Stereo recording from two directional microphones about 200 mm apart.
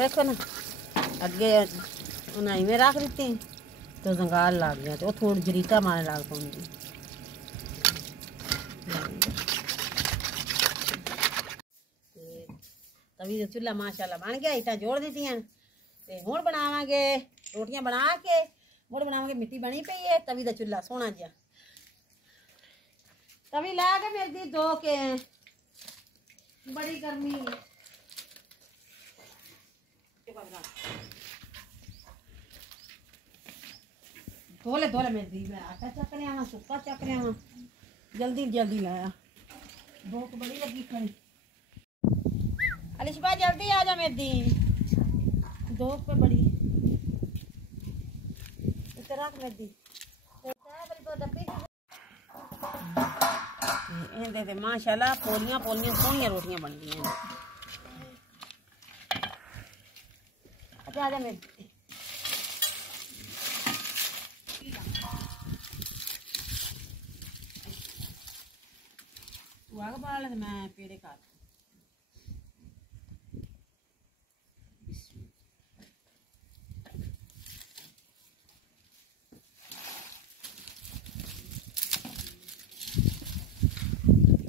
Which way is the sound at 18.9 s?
40° right (ahead or behind).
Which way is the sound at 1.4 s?
10° left (ahead or behind).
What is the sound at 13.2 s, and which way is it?
Speech, centre (ahead or behind).